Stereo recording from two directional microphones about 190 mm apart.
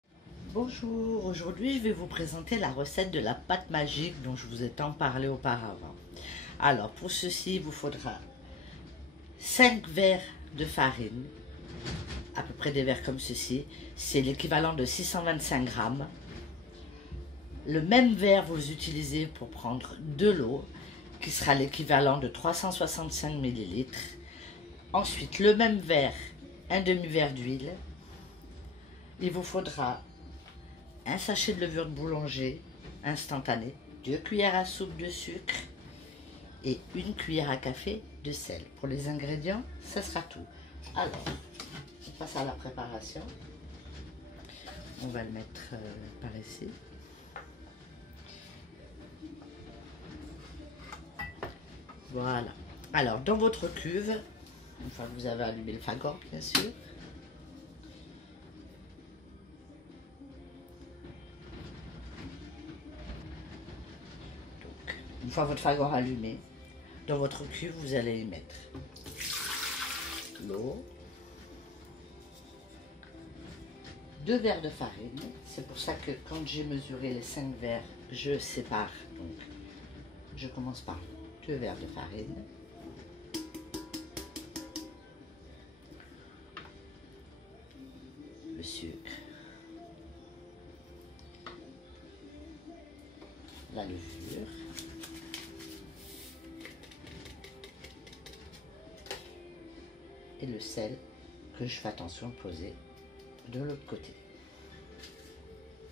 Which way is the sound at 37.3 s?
40° left (ahead or behind).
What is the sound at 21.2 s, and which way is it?
Speech, 35° left (ahead or behind).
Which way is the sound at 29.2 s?
35° left (ahead or behind).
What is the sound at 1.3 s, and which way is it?
Speech, 35° left (ahead or behind).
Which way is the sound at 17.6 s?
35° left (ahead or behind).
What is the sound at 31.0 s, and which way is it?
Speech, 40° left (ahead or behind).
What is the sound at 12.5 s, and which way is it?
Speech, 35° left (ahead or behind).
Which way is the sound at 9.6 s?
35° left (ahead or behind).